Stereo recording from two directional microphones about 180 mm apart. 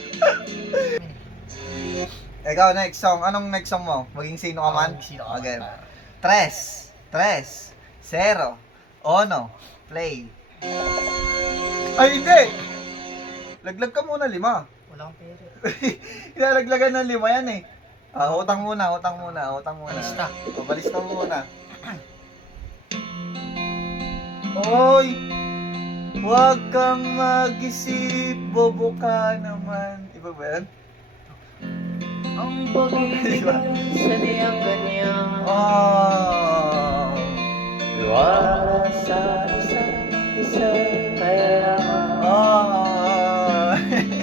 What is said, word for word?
Ikaw, next song. Anong next song mo? Maging sino ka man? Oh, sino ka okay. man. Tres. Tres. Zero. Ono. Play. Ay, hindi! Laglag ka muna lima. Wala kang pera. Ilalaglagan ng lima yan eh. Ah, utang muna, utang muna, utang muna. Balista. O, balista mo muna. Oy! Huwag kang mag-isip, bobo ka naman. Iba ba yan? Ang pag-ibig sadyang ganyan. Oh! Iwala sa isa't isa kaya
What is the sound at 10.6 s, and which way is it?
Speech, 30° right (ahead or behind).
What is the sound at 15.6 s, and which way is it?
A man's voice, 15° left (ahead or behind).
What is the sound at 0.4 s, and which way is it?
Music, 30° right (ahead or behind).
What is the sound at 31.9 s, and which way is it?
Music, 30° right (ahead or behind).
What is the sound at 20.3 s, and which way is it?
Speech, 30° right (ahead or behind).